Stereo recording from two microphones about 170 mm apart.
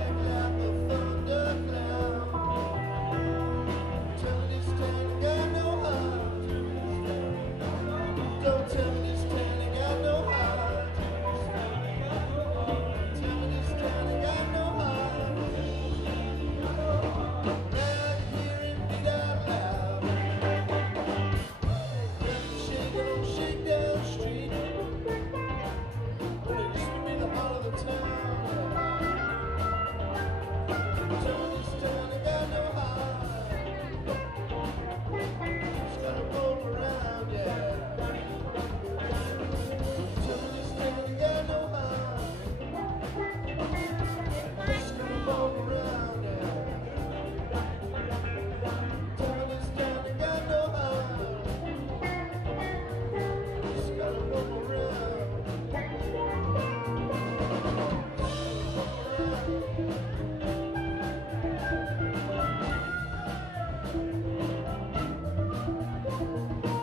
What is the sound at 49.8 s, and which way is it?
Music, 40° right (ahead or behind).